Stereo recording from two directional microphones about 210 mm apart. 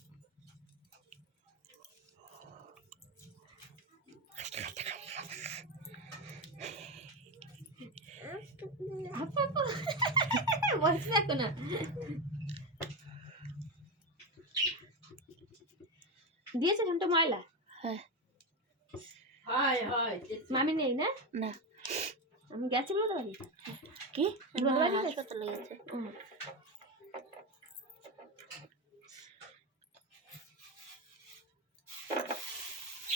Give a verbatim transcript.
বসে থাকো না, দিয়েছে ঘন্টা ময়লা। হ্যাঁ মামি নেই না? না আমি গেছি বলতে পারি কি হাসপাতালে গেছে।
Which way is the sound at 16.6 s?
20° right (ahead or behind).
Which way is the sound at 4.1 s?
35° right (ahead or behind).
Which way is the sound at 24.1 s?
30° right (ahead or behind).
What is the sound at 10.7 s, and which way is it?
A woman's voice, 20° right (ahead or behind).